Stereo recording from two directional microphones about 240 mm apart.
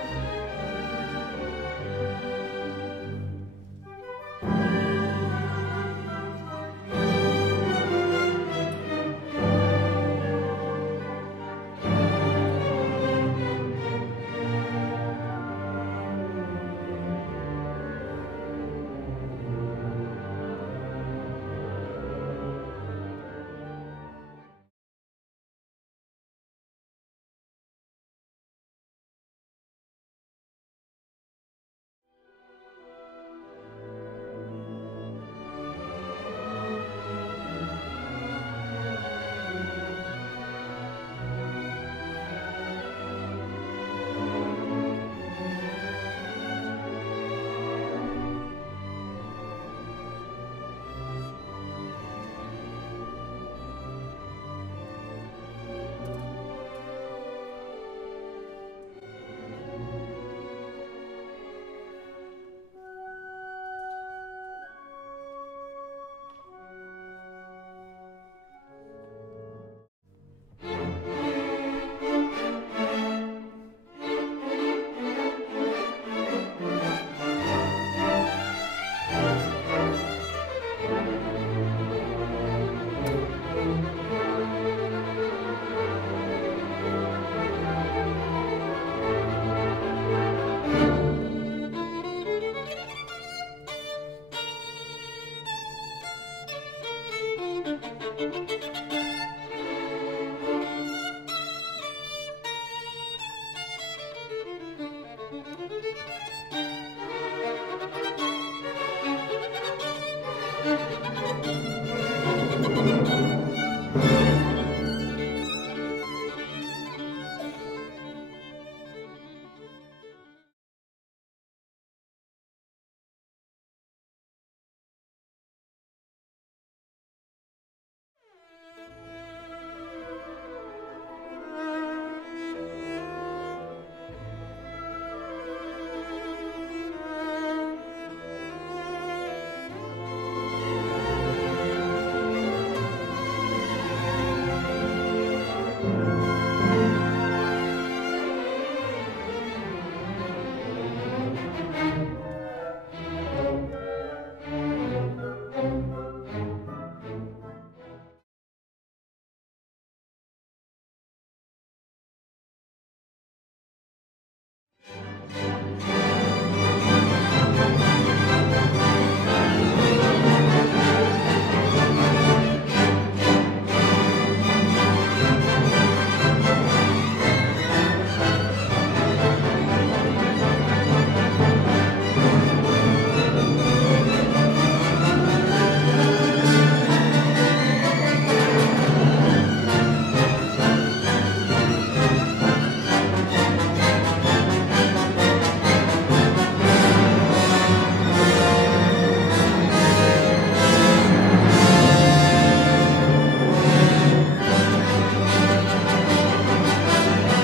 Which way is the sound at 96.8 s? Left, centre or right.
Centre.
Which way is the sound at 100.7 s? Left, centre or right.
Centre.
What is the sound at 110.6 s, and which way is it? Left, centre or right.
Music, left.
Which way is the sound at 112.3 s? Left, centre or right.
Centre.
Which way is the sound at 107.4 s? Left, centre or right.
Centre.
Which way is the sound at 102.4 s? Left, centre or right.
Left.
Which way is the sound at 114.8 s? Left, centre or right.
Centre.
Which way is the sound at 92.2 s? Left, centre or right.
Centre.